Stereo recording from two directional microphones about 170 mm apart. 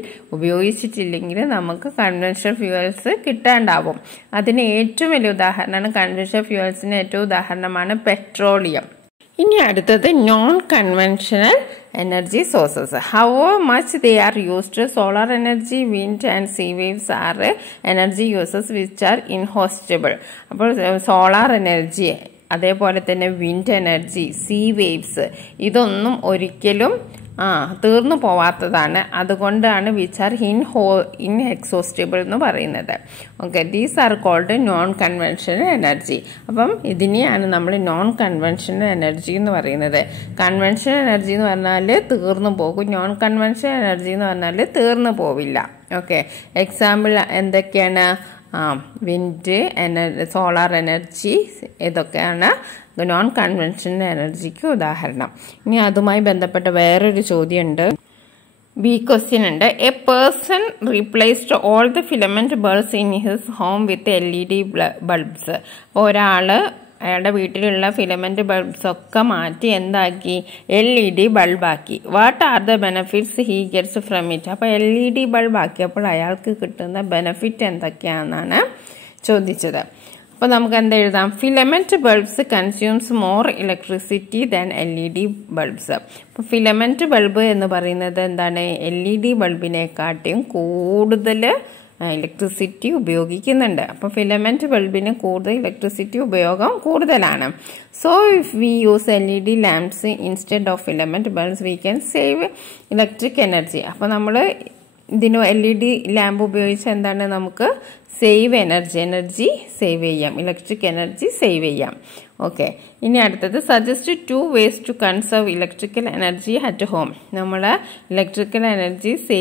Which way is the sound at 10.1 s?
30° left (ahead or behind).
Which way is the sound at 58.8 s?
10° left (ahead or behind).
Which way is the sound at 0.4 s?
10° left (ahead or behind).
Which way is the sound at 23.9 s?
15° left (ahead or behind).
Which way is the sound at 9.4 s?
40° left (ahead or behind).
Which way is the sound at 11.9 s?
15° left (ahead or behind).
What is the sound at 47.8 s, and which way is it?
A woman's voice, 20° left (ahead or behind).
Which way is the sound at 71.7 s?
10° left (ahead or behind).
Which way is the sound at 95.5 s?
15° left (ahead or behind).